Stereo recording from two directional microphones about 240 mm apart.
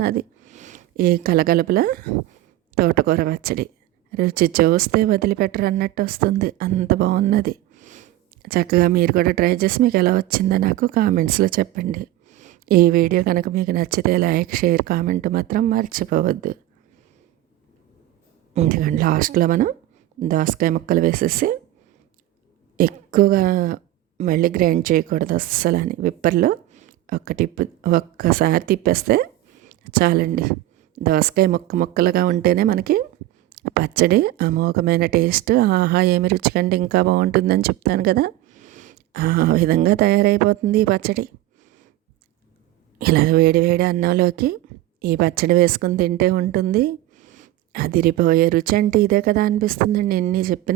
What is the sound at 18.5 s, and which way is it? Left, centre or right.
A woman's voice, right.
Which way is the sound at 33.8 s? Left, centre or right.
Right.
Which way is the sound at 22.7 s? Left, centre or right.
Right.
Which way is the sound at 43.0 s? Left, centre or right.
Right.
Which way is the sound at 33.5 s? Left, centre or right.
Right.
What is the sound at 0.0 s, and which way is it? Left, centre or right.
A woman's voice, right.